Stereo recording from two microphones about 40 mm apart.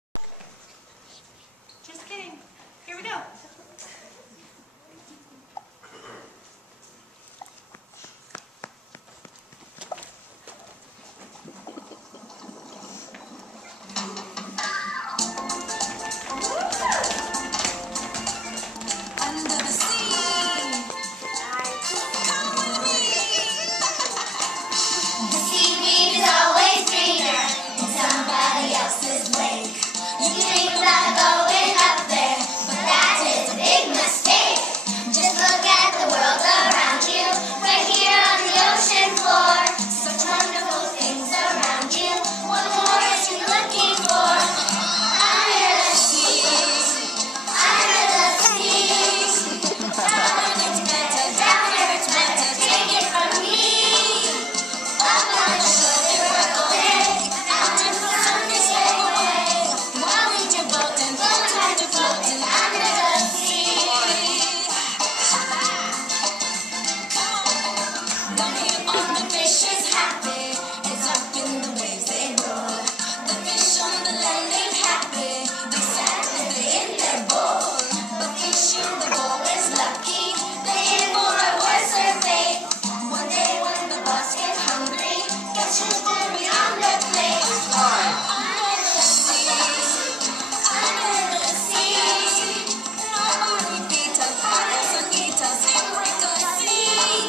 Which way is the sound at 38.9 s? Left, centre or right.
Centre.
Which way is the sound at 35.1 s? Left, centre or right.
Left.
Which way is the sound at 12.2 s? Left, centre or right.
Centre.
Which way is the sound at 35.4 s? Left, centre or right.
Centre.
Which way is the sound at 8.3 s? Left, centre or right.
Left.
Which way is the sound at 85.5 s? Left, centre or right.
Centre.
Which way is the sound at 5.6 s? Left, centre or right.
Left.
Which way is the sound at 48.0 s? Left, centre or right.
Centre.